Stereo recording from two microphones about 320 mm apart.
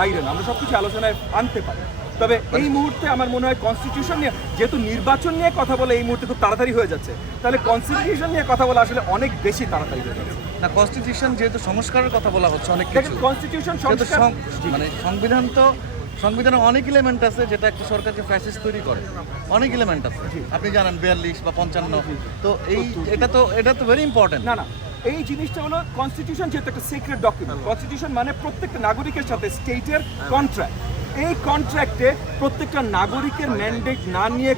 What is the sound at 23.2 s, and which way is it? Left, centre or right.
Speech, right.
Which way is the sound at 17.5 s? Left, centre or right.
Right.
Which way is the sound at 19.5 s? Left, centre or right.
Right.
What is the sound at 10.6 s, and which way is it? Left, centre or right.
Speech, right.